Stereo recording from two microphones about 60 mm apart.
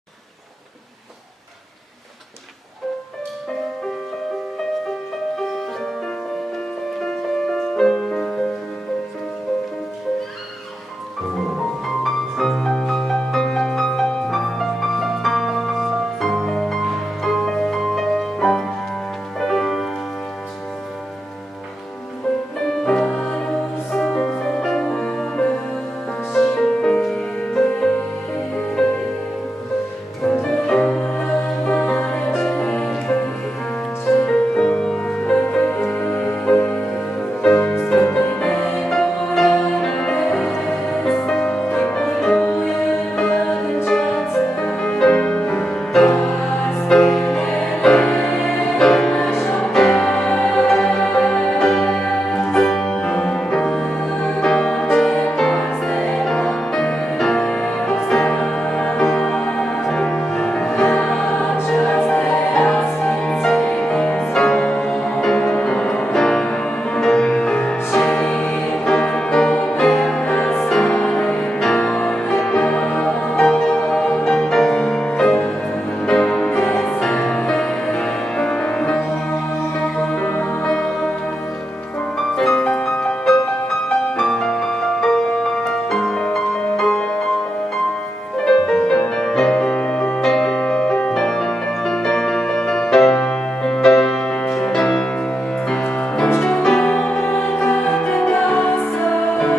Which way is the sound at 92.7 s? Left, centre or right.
Centre.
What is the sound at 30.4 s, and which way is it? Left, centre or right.
Music, centre.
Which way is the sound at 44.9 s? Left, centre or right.
Centre.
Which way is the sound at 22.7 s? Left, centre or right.
Centre.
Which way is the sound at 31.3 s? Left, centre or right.
Centre.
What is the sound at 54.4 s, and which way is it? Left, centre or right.
Music, centre.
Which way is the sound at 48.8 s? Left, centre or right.
Centre.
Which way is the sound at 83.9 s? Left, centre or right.
Centre.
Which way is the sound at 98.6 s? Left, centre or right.
Left.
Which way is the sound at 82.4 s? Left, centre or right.
Centre.